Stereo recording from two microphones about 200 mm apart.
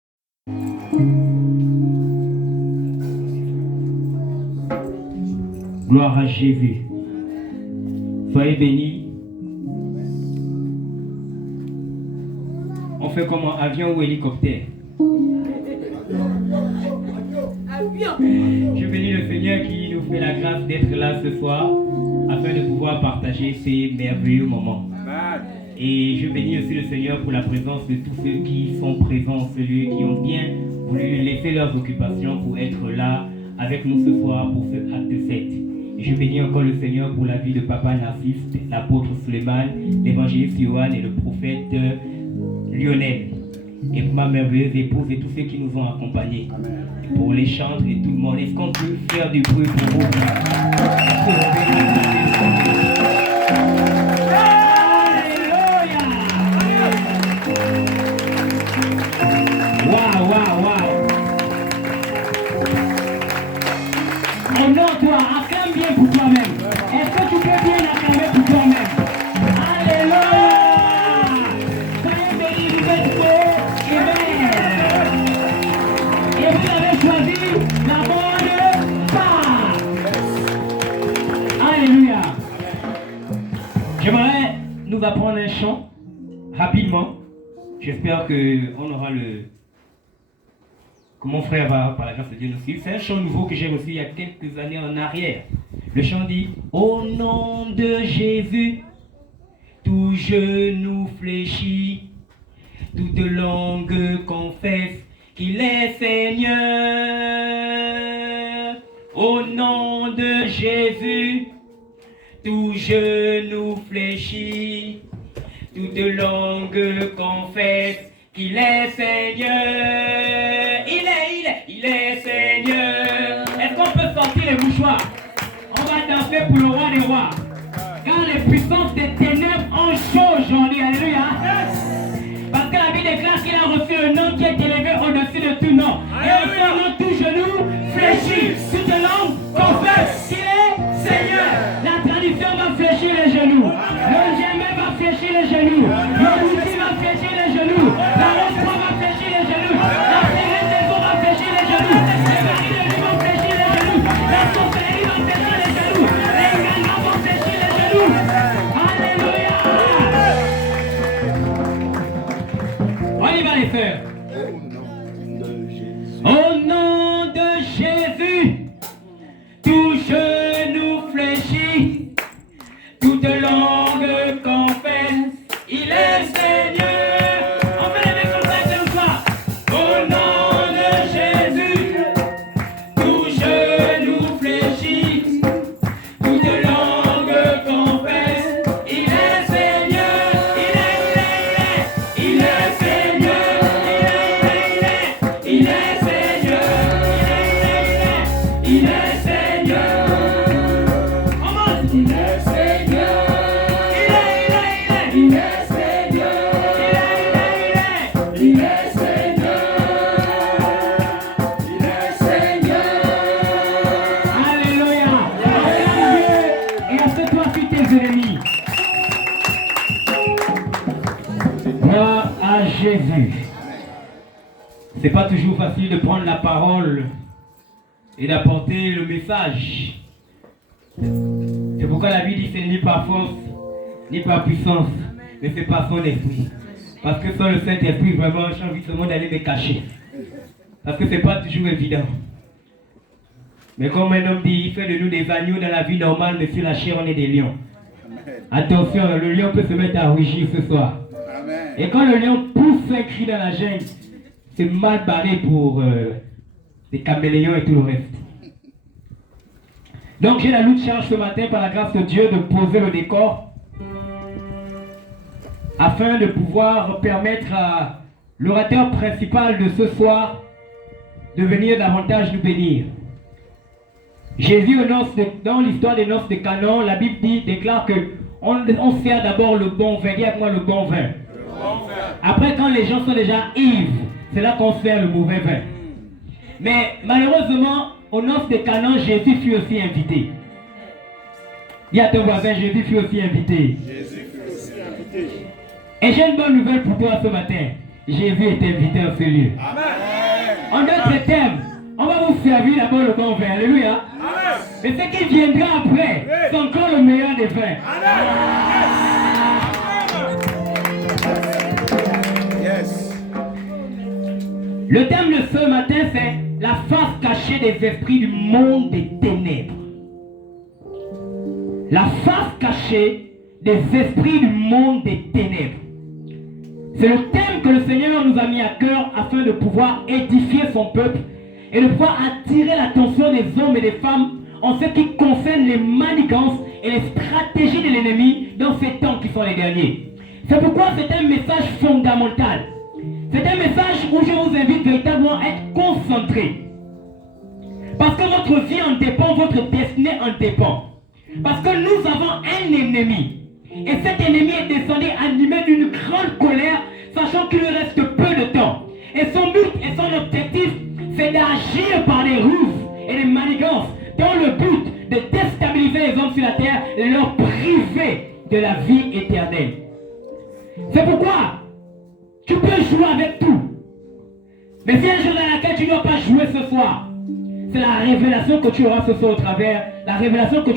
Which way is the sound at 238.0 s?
50° right (ahead or behind).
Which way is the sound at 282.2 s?
55° right (ahead or behind).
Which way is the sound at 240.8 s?
55° right (ahead or behind).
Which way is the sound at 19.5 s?
50° right (ahead or behind).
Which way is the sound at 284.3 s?
55° right (ahead or behind).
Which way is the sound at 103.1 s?
55° right (ahead or behind).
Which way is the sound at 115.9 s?
50° right (ahead or behind).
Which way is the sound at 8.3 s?
45° right (ahead or behind).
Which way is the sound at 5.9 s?
50° right (ahead or behind).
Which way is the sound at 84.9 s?
45° right (ahead or behind).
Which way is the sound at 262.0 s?
55° right (ahead or behind).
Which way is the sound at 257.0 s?
55° right (ahead or behind).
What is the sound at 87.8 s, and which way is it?
Speech, 45° right (ahead or behind).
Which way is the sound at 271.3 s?
55° right (ahead or behind).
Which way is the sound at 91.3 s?
45° right (ahead or behind).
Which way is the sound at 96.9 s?
50° right (ahead or behind).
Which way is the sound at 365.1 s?
55° right (ahead or behind).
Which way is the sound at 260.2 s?
55° right (ahead or behind).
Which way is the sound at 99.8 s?
50° right (ahead or behind).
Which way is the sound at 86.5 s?
50° right (ahead or behind).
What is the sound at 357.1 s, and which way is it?
Music, 55° right (ahead or behind).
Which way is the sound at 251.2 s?
55° right (ahead or behind).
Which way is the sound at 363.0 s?
55° right (ahead or behind).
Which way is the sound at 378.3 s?
55° right (ahead or behind).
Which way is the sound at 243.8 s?
55° right (ahead or behind).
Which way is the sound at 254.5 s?
55° right (ahead or behind).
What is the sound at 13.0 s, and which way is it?
A man's voice, 50° right (ahead or behind).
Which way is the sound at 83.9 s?
45° right (ahead or behind).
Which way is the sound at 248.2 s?
55° right (ahead or behind).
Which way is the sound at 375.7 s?
55° right (ahead or behind).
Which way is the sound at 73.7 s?
50° right (ahead or behind).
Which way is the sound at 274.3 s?
55° right (ahead or behind).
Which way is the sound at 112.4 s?
50° right (ahead or behind).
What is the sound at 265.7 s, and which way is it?
A man's voice, 55° right (ahead or behind).